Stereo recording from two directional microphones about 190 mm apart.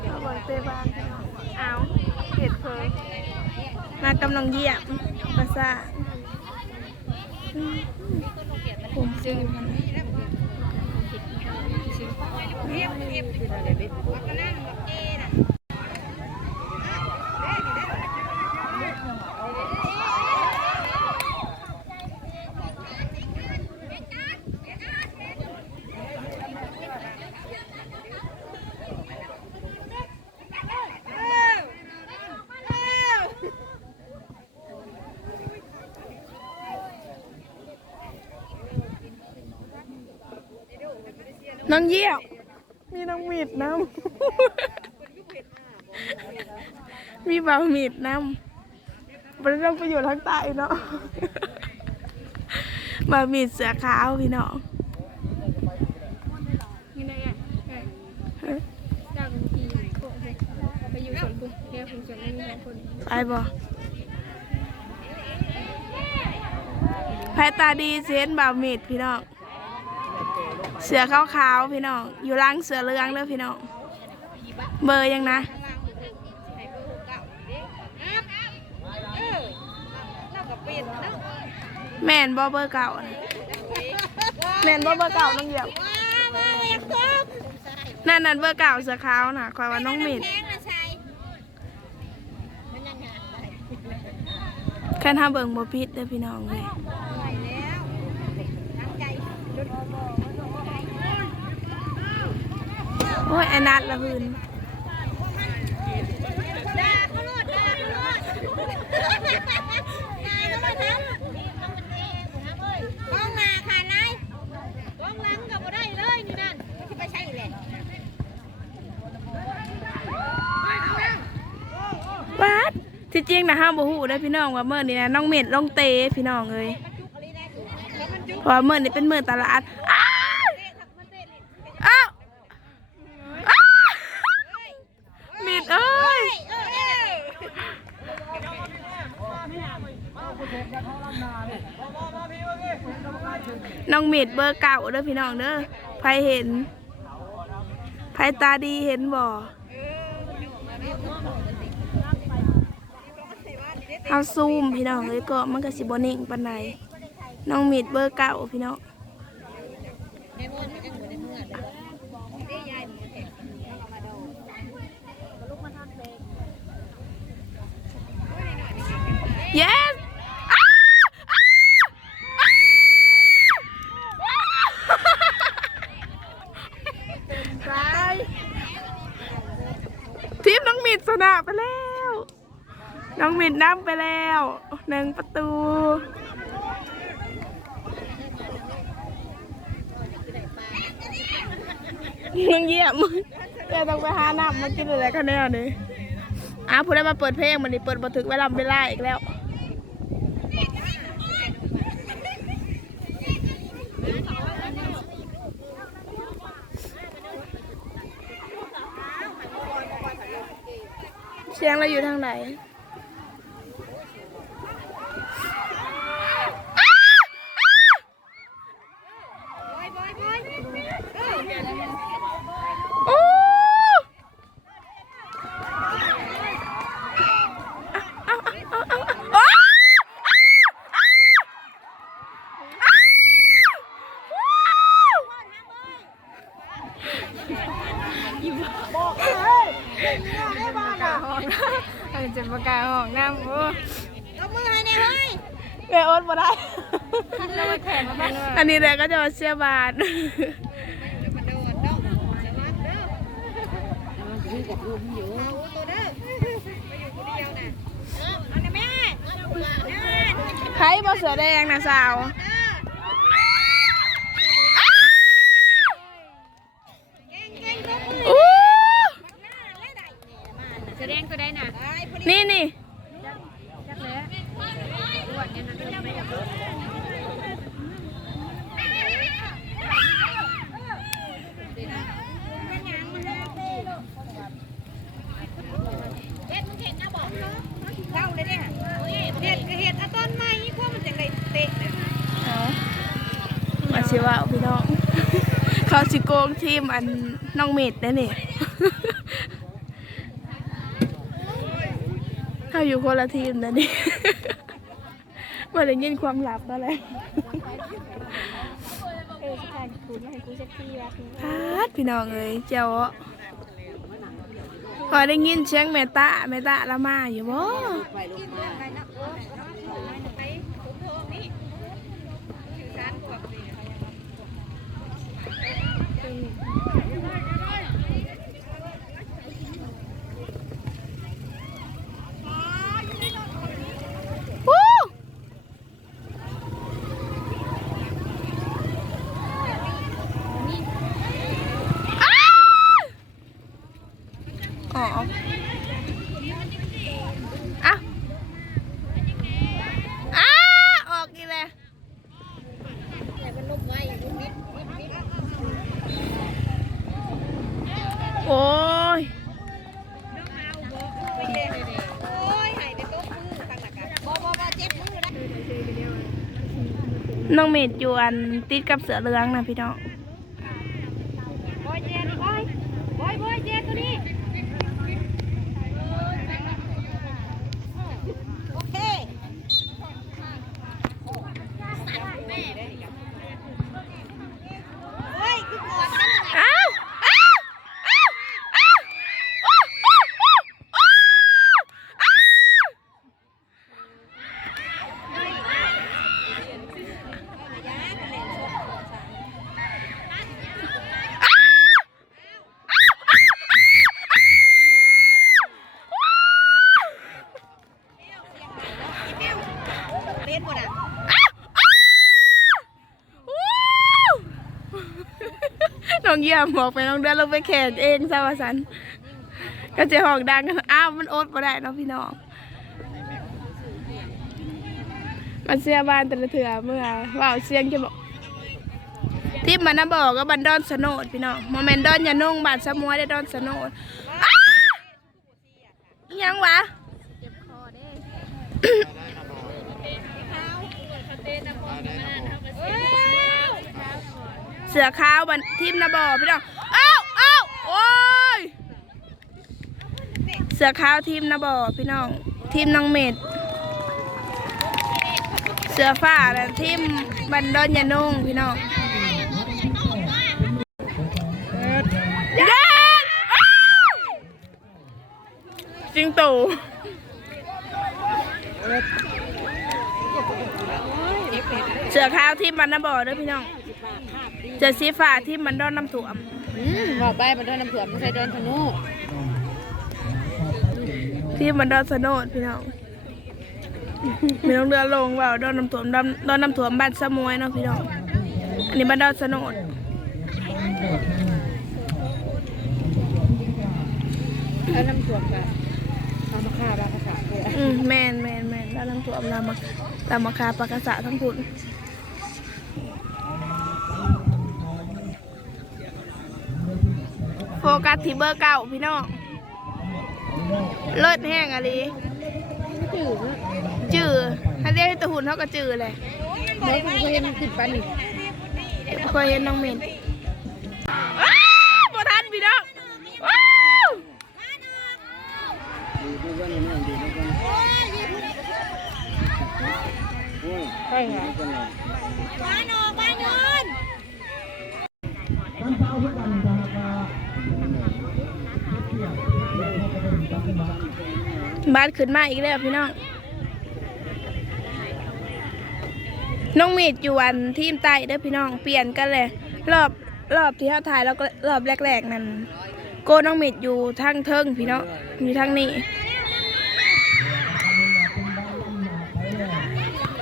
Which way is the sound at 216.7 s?
Centre (ahead or behind).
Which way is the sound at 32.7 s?
65° right (ahead or behind).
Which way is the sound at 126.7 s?
55° right (ahead or behind).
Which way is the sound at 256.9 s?
60° right (ahead or behind).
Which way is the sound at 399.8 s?
55° right (ahead or behind).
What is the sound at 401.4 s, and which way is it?
Screaming, centre (ahead or behind).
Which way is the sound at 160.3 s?
55° right (ahead or behind).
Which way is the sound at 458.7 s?
65° right (ahead or behind).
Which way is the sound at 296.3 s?
Centre (ahead or behind).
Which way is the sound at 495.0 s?
50° left (ahead or behind).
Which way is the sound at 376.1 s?
50° right (ahead or behind).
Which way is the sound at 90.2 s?
55° right (ahead or behind).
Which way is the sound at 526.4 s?
25° right (ahead or behind).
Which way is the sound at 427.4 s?
10° left (ahead or behind).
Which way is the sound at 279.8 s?
40° right (ahead or behind).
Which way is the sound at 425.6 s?
10° left (ahead or behind).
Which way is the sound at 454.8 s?
65° right (ahead or behind).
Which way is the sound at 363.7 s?
65° right (ahead or behind).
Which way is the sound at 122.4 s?
10° right (ahead or behind).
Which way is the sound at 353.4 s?
60° right (ahead or behind).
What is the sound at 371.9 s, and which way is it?
Vehicle, 40° right (ahead or behind).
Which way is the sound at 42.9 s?
10° right (ahead or behind).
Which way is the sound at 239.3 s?
15° left (ahead or behind).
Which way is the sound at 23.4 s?
55° right (ahead or behind).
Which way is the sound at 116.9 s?
55° right (ahead or behind).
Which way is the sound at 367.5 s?
5° left (ahead or behind).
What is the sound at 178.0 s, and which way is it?
Children playing, 25° right (ahead or behind).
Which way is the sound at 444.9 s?
10° right (ahead or behind).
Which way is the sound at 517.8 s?
40° left (ahead or behind).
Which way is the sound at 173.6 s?
40° right (ahead or behind).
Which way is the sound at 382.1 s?
70° right (ahead or behind).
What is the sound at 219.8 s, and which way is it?
Vehicle, 55° right (ahead or behind).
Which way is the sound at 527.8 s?
65° right (ahead or behind).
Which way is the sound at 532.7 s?
65° right (ahead or behind).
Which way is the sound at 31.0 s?
60° right (ahead or behind).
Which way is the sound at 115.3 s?
60° right (ahead or behind).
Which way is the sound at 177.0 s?
40° right (ahead or behind).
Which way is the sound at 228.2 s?
5° right (ahead or behind).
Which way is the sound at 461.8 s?
50° right (ahead or behind).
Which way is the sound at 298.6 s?
Centre (ahead or behind).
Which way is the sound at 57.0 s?
25° right (ahead or behind).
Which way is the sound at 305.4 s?
10° left (ahead or behind).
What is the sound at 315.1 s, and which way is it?
A woman's voice, 5° right (ahead or behind).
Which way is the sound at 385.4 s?
60° right (ahead or behind).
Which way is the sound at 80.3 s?
55° right (ahead or behind).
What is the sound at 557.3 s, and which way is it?
Crowd, 45° right (ahead or behind).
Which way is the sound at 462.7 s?
10° right (ahead or behind).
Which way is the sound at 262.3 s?
70° right (ahead or behind).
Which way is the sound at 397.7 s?
50° right (ahead or behind).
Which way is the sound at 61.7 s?
35° right (ahead or behind).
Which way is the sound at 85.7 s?
50° right (ahead or behind).